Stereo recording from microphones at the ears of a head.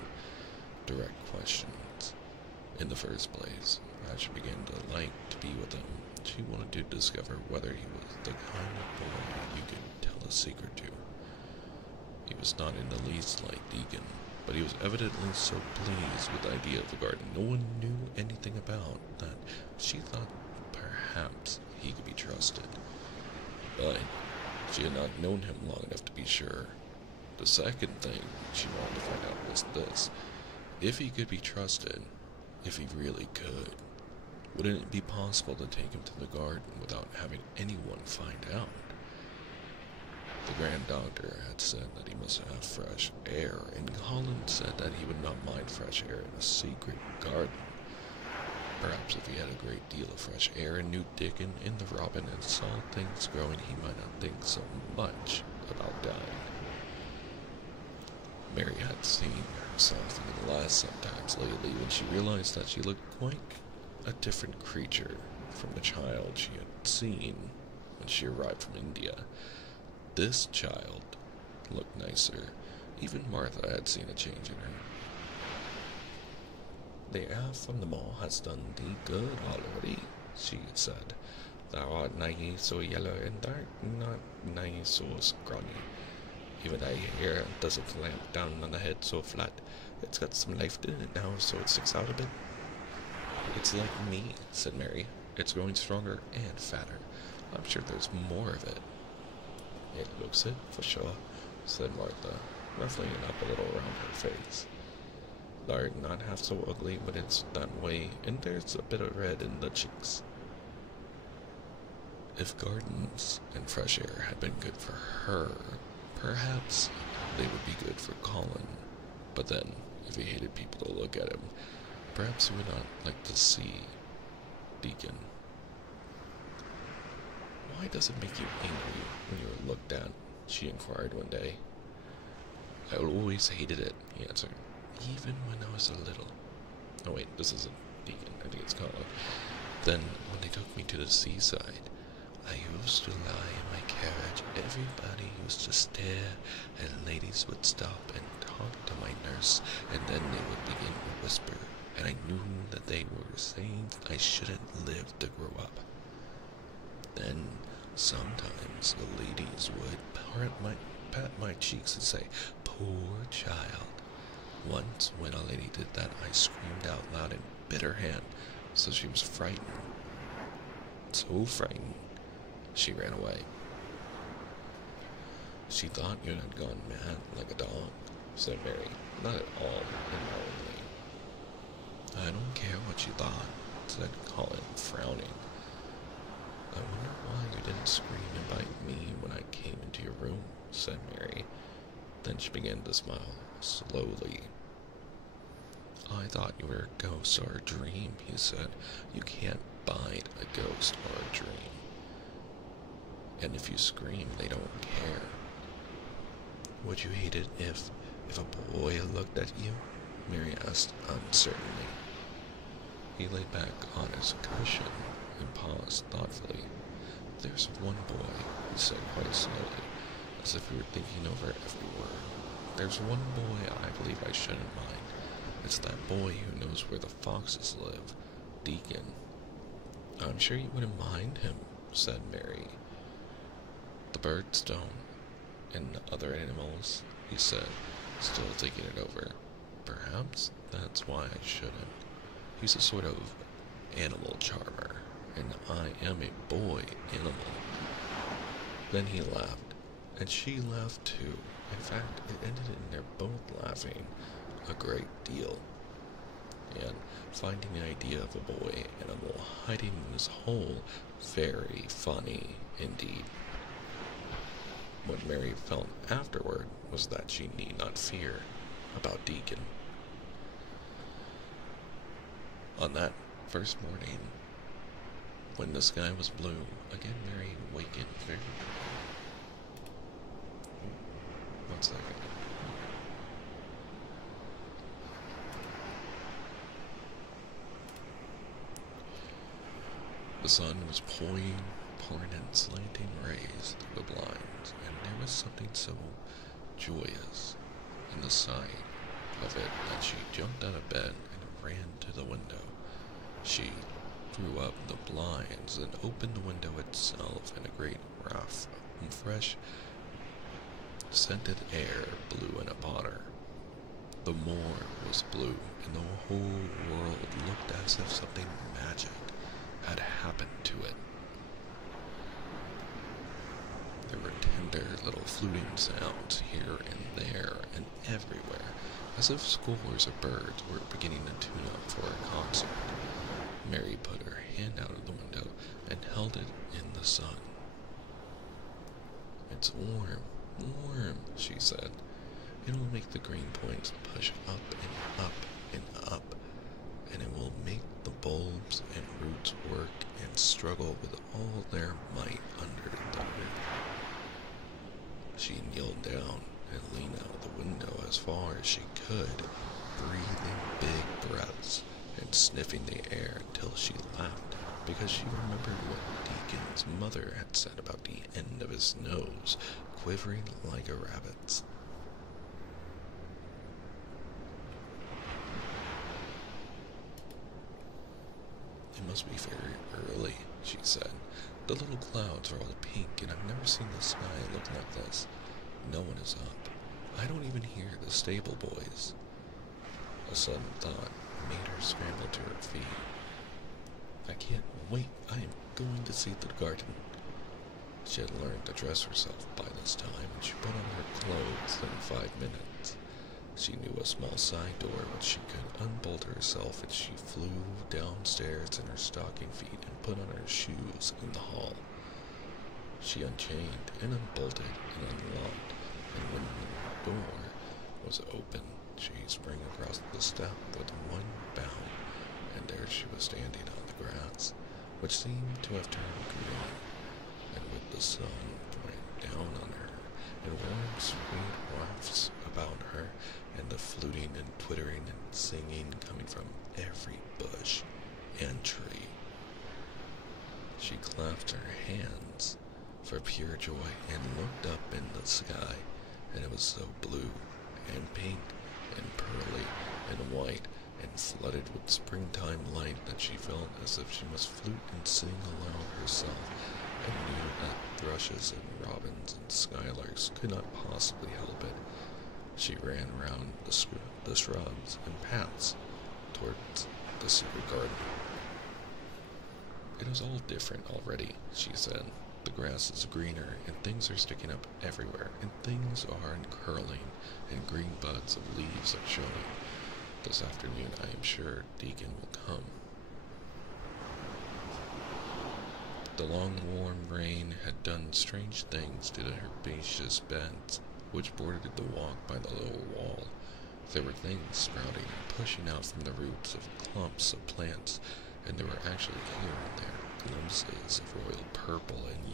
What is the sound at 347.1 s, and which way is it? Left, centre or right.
Speech, left.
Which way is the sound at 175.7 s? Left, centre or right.
Left.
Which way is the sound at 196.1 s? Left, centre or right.
Right.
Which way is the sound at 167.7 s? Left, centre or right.
Right.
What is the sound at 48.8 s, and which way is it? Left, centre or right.
Speech, right.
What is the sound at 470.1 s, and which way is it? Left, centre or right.
Speech, right.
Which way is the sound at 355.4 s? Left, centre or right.
Left.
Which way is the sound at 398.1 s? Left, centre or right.
Left.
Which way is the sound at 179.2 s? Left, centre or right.
Left.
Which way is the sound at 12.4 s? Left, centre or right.
Right.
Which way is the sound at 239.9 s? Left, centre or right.
Right.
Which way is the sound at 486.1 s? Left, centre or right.
Right.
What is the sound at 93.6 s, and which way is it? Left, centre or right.
Speech, right.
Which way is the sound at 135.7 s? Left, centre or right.
Right.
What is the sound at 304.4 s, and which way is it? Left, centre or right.
Speech, right.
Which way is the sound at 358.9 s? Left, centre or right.
Left.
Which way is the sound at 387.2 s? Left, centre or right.
Right.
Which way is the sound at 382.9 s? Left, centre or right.
Right.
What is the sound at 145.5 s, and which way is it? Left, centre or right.
Speech, right.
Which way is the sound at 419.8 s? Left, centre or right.
Left.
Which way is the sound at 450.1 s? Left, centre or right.
Left.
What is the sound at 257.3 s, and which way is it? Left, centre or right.
Speech, left.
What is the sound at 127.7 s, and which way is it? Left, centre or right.
Speech, left.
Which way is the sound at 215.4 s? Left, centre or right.
Right.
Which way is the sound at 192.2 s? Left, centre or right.
Left.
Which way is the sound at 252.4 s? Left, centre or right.
Left.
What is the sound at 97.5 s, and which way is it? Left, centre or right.
Speech, right.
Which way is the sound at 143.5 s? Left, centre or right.
Right.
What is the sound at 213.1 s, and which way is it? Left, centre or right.
Speech, right.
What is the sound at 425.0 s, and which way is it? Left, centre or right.
Speech, left.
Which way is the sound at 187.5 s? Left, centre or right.
Left.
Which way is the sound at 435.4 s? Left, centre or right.
Left.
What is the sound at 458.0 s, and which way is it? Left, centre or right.
Speech, left.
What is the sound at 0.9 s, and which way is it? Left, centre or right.
Speech, right.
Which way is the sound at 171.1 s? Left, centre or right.
Right.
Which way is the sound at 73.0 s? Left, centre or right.
Right.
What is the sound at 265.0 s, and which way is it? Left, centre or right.
Speech, left.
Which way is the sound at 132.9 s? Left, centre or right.
Right.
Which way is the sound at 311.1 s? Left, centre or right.
Right.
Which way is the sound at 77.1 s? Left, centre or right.
Left.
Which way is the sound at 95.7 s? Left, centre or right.
Right.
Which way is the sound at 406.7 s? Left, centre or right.
Left.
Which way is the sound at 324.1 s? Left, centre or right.
Right.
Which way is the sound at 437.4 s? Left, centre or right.
Left.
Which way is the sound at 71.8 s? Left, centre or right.
Right.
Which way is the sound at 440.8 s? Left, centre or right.
Left.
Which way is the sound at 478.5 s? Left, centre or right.
Right.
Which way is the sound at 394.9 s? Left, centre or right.
Left.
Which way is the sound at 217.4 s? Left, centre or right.
Right.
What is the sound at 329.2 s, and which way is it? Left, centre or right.
Speech, right.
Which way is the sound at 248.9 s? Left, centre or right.
Left.